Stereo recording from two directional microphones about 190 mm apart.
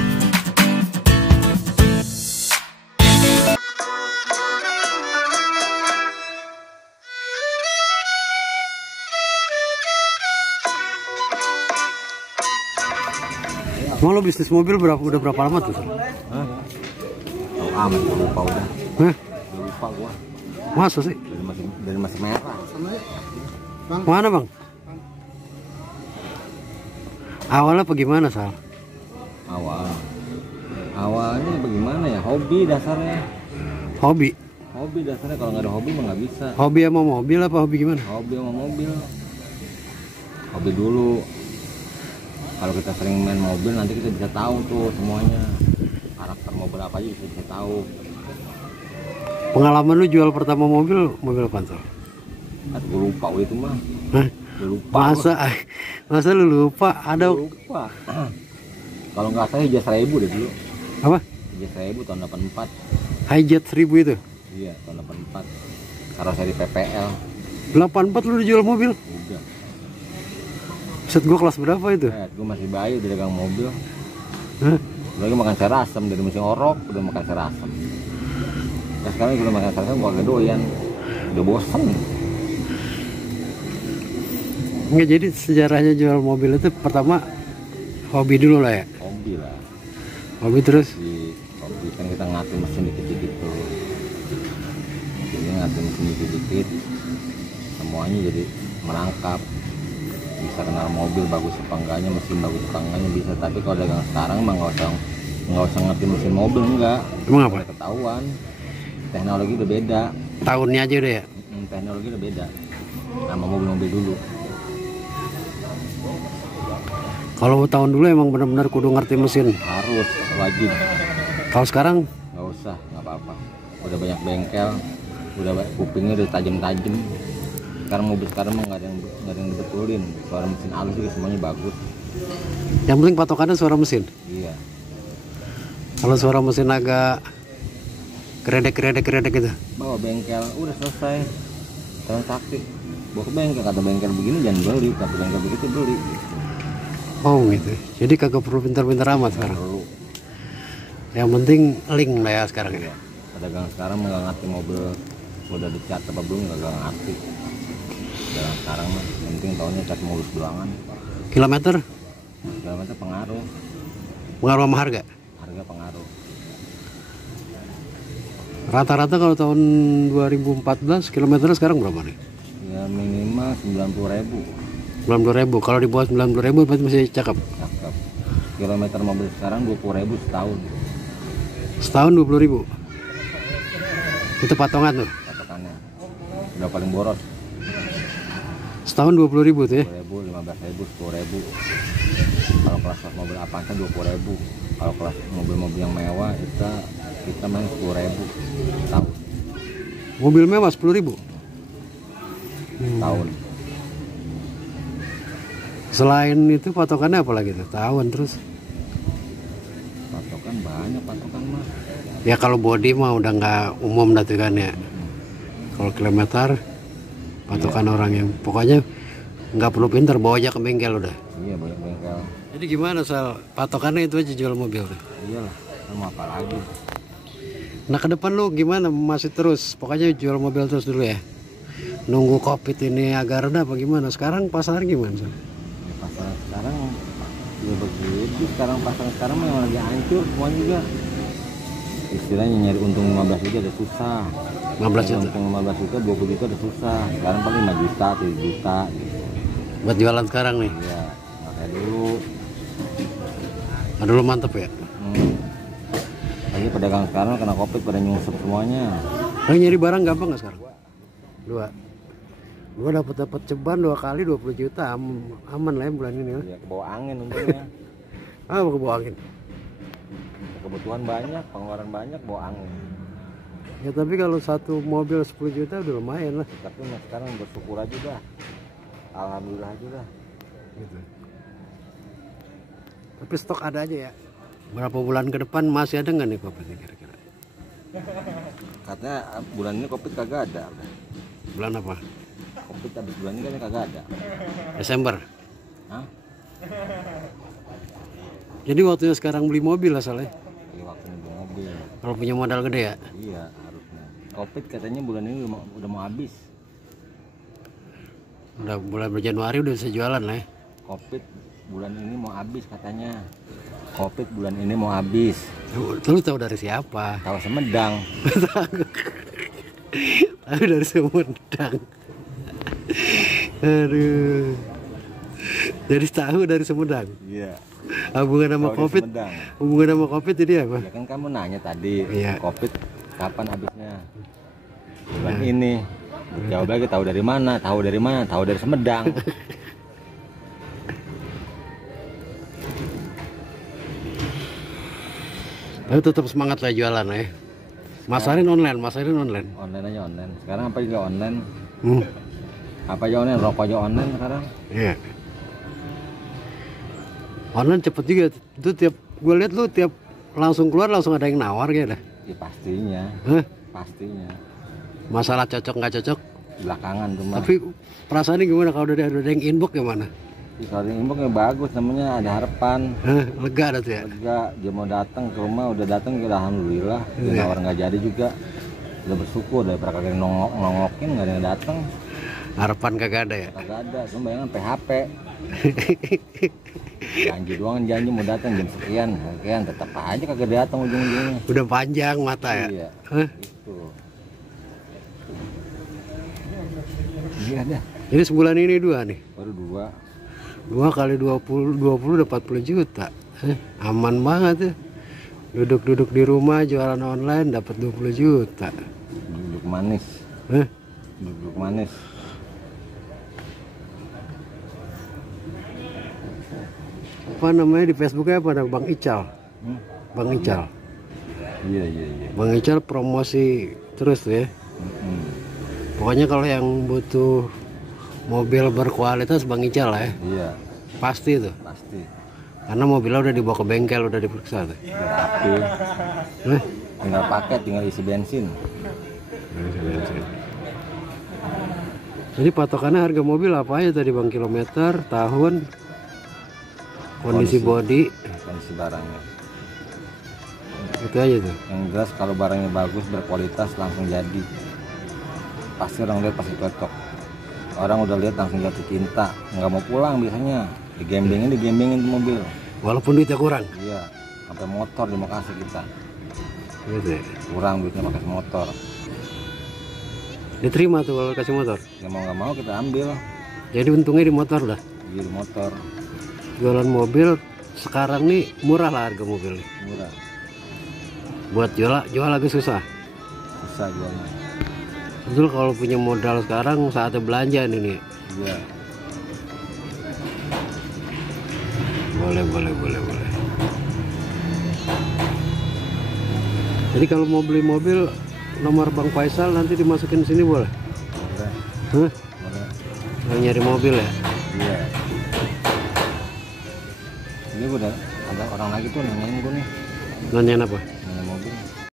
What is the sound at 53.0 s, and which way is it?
Speech, 5° right (ahead or behind).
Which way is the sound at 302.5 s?
5° right (ahead or behind).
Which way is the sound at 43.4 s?
5° right (ahead or behind).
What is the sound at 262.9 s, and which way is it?
Speech, 15° right (ahead or behind).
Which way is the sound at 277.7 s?
10° right (ahead or behind).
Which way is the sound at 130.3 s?
5° right (ahead or behind).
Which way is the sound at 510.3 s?
Centre (ahead or behind).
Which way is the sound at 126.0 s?
Centre (ahead or behind).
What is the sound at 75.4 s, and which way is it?
Speech, 5° right (ahead or behind).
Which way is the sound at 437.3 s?
15° right (ahead or behind).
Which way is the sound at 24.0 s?
10° right (ahead or behind).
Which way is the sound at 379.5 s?
15° right (ahead or behind).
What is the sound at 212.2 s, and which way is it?
Speech, 5° left (ahead or behind).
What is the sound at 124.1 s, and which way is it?
A man's voice, centre (ahead or behind).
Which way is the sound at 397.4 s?
5° right (ahead or behind).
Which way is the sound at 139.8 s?
10° right (ahead or behind).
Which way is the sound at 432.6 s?
Centre (ahead or behind).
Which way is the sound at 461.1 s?
Centre (ahead or behind).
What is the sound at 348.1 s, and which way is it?
Speech, 5° right (ahead or behind).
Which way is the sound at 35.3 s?
5° right (ahead or behind).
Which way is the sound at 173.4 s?
10° right (ahead or behind).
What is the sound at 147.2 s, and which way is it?
Speech, 5° left (ahead or behind).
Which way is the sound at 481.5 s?
Centre (ahead or behind).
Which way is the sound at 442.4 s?
5° right (ahead or behind).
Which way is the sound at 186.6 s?
10° right (ahead or behind).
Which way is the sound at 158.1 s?
5° left (ahead or behind).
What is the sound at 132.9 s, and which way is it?
A man's voice, centre (ahead or behind).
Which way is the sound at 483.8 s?
Centre (ahead or behind).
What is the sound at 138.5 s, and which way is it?
A man's voice, 5° left (ahead or behind).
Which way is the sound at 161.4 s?
5° left (ahead or behind).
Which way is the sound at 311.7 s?
10° right (ahead or behind).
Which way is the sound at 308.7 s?
Centre (ahead or behind).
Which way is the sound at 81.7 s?
10° right (ahead or behind).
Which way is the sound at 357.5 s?
Centre (ahead or behind).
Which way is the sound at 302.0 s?
5° right (ahead or behind).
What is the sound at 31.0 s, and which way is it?
Speech, 5° right (ahead or behind).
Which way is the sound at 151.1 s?
10° left (ahead or behind).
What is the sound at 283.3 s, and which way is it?
Speech, 15° right (ahead or behind).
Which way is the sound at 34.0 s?
5° right (ahead or behind).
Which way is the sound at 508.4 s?
Centre (ahead or behind).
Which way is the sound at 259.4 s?
5° left (ahead or behind).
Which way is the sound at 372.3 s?
5° right (ahead or behind).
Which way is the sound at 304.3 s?
5° right (ahead or behind).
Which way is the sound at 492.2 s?
Centre (ahead or behind).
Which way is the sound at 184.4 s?
5° left (ahead or behind).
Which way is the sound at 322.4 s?
5° right (ahead or behind).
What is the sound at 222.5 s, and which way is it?
Speech, centre (ahead or behind).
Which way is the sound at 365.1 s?
Centre (ahead or behind).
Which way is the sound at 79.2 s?
Centre (ahead or behind).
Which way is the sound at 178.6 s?
10° right (ahead or behind).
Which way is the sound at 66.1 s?
5° right (ahead or behind).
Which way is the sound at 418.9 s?
10° right (ahead or behind).